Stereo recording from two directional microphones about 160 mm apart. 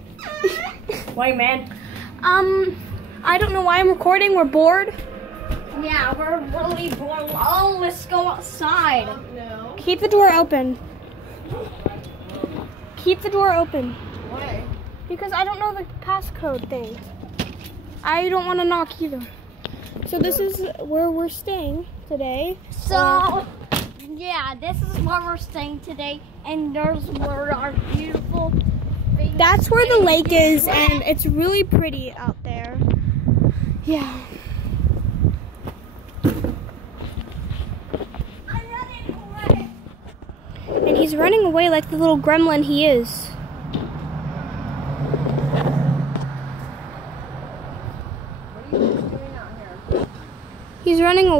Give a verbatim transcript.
Why, man? Um, I don't know why I'm recording. We're bored. Yeah, we're really bored. Oh, let's go outside. No. Keep the door open. Keep the door open. Why? Because I don't know the passcode thing. I don't want to knock either. So this is where we're staying today. So, uh, yeah, this is where we're staying today. And there's where our beautiful... That's where the lake is, and it's really pretty out there. Yeah. I'm running away. And he's running away like the little gremlin he is. What are you doing out here? He's running away.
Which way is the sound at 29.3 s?
25° left (ahead or behind).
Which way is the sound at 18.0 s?
15° left (ahead or behind).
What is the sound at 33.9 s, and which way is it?
A woman's voice, 15° left (ahead or behind).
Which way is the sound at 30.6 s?
65° left (ahead or behind).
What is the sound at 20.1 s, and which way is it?
Speech, 65° left (ahead or behind).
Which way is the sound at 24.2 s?
5° right (ahead or behind).